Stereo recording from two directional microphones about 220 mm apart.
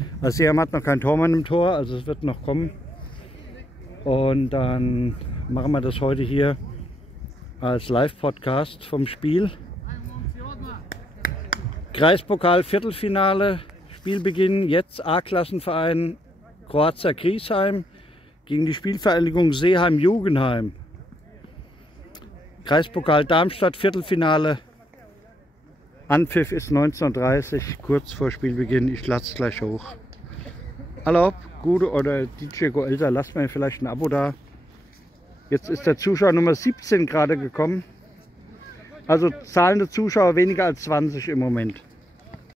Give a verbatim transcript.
Also sie hat noch kein Tormann im Tor, also es wird noch kommen. Und dann machen wir das heute hier als Live-Podcast vom Spiel. Kreispokal Viertelfinale, Spielbeginn jetzt A-Klassenverein Croazia Griesheim gegen die Spielvereinigung Seeheim-Jugendheim. Kreispokal Darmstadt Viertelfinale. Anpfiff ist neunzehn Uhr dreißig, kurz vor Spielbeginn. Ich lade es gleich hoch. Hallo, gute oder D J Goelter, lasst mir vielleicht ein Abo da. Jetzt ist der Zuschauer Nummer siebzehn gerade gekommen. Also zahlende Zuschauer weniger als zwanzig im Moment.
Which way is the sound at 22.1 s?
20° left (ahead or behind).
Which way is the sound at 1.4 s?
20° left (ahead or behind).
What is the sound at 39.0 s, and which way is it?
A man's voice, 15° left (ahead or behind).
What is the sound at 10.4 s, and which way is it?
Chop, 40° left (ahead or behind).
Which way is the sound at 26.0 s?
10° left (ahead or behind).